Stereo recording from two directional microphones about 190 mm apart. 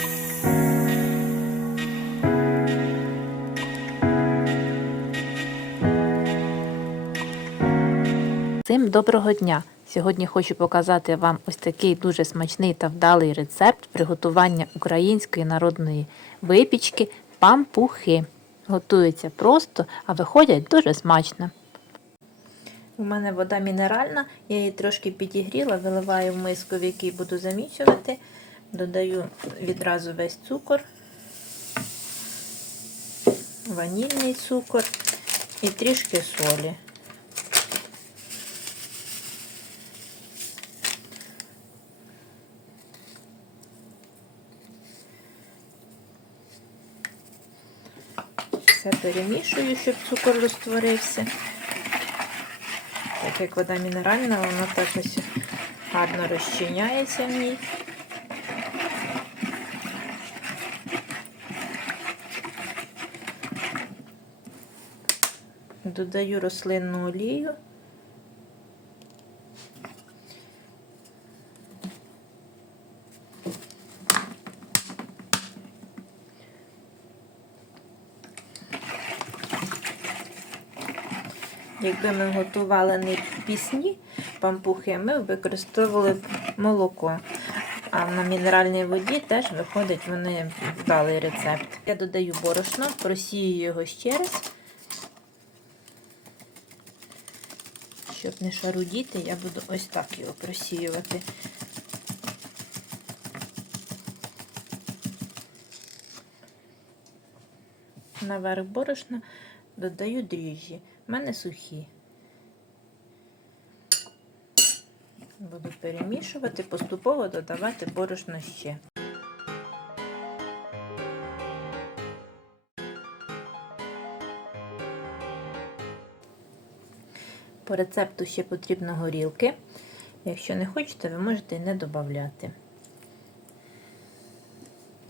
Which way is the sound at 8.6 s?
20° left (ahead or behind).